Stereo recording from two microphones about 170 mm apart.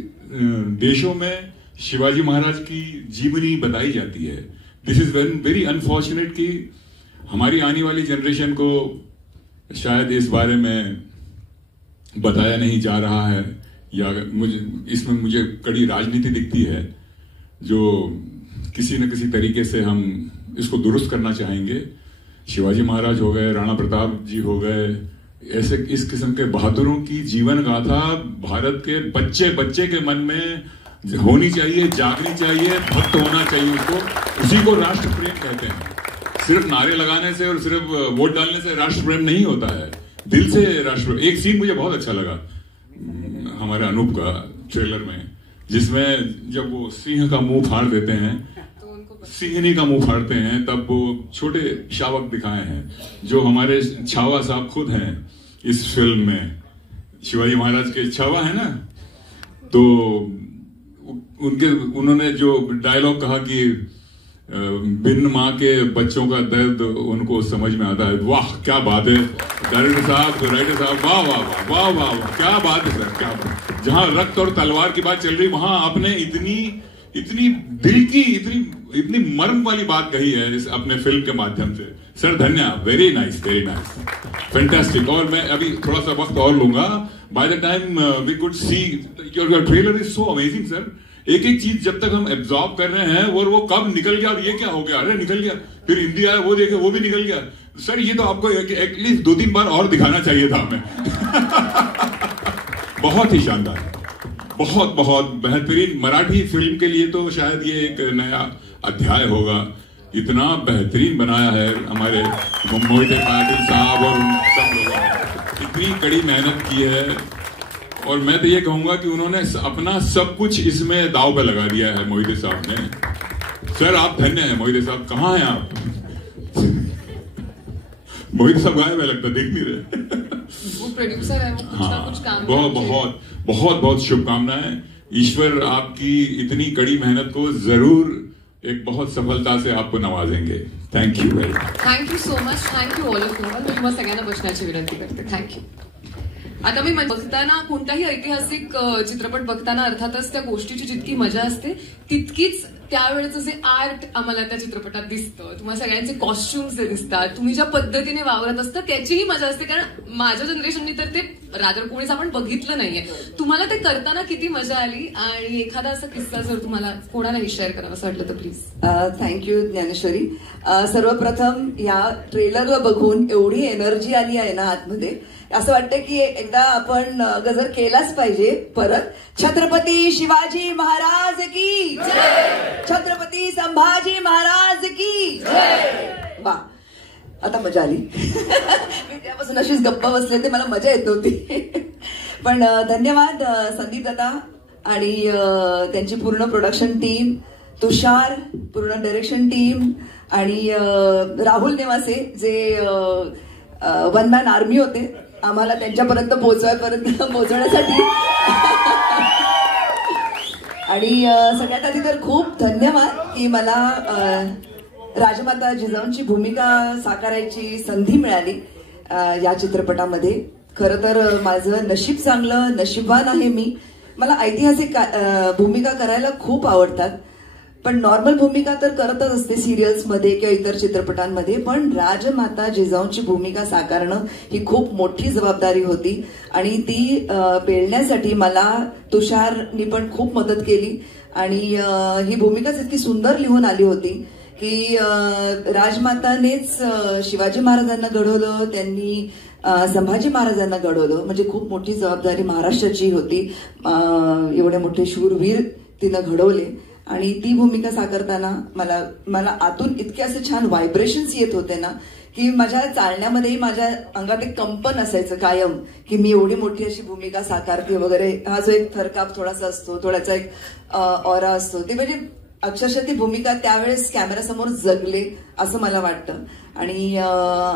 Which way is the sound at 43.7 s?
30° left (ahead or behind).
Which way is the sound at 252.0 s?
30° left (ahead or behind).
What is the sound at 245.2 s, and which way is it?
Speech, 55° left (ahead or behind).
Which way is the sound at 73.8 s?
30° left (ahead or behind).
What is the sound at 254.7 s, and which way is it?
A woman's voice, 30° left (ahead or behind).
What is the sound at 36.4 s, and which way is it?
A man's voice, 30° left (ahead or behind).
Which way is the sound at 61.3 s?
30° left (ahead or behind).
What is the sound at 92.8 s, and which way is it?
Speech, 30° left (ahead or behind).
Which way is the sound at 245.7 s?
30° left (ahead or behind).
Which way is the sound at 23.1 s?
30° left (ahead or behind).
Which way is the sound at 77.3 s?
30° left (ahead or behind).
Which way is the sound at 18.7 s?
30° left (ahead or behind).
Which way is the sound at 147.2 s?
30° left (ahead or behind).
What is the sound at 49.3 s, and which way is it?
Speech, 30° left (ahead or behind).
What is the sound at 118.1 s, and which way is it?
Speech, 30° left (ahead or behind).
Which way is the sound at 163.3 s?
30° left (ahead or behind).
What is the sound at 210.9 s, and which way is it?
Speech, 30° left (ahead or behind).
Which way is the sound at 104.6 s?
30° left (ahead or behind).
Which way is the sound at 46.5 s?
30° left (ahead or behind).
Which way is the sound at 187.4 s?
35° left (ahead or behind).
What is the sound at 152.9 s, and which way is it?
Speech, 30° left (ahead or behind).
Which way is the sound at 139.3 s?
30° left (ahead or behind).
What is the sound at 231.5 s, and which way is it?
Speech, 30° left (ahead or behind).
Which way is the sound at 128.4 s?
30° left (ahead or behind).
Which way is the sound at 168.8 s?
30° left (ahead or behind).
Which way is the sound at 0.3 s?
30° left (ahead or behind).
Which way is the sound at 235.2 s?
30° left (ahead or behind).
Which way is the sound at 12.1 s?
30° left (ahead or behind).